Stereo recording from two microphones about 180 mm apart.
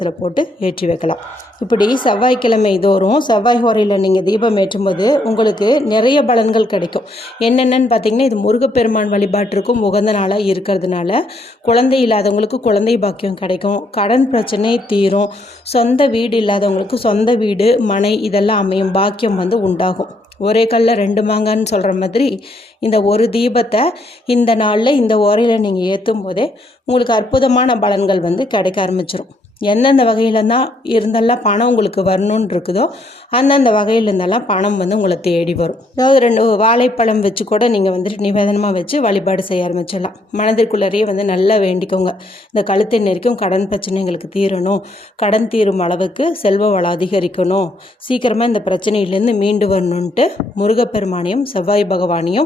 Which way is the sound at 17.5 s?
35° left (ahead or behind).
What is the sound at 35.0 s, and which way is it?
Speech, 35° left (ahead or behind).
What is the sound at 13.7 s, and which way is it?
Speech, 45° left (ahead or behind).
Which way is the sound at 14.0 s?
35° left (ahead or behind).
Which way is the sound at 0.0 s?
30° left (ahead or behind).